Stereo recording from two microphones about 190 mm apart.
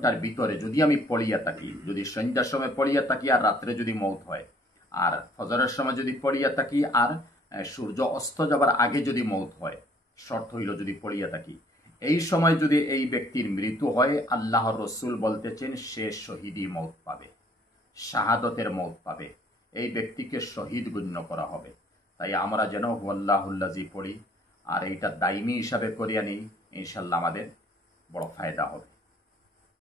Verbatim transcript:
তার ভিতরে যদি আমি পড়িয়া থাকি, যদি সন্ধ্যার সময় পড়িয়া থাকি আর রাত্রে যদি মৌত হয়, আর ফজরের সময় যদি পড়িয়া থাকি আর সূর্য অস্ত যাবার আগে যদি মৌত হয়, শর্ত হইল যদি পড়িয়া থাকি, এই সময় যদি এই ব্যক্তির মৃত্যু হয়, আল্লাহর রসুল বলতেছেন সে শহীদি মৌত পাবে, শাহাদতের মৌত পাবে, এই ব্যক্তিকে শহীদ গণ্য করা হবে। তাই আমরা যেন হুয়াল্লাহুল্লাজি পড়ি আর এইটা দাইমি হিসাবে করিয়া নিই, ইনশাল্লাহ আমাদের বড় ফায়দা হবে।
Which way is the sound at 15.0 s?
15° left (ahead or behind).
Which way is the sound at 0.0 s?
15° left (ahead or behind).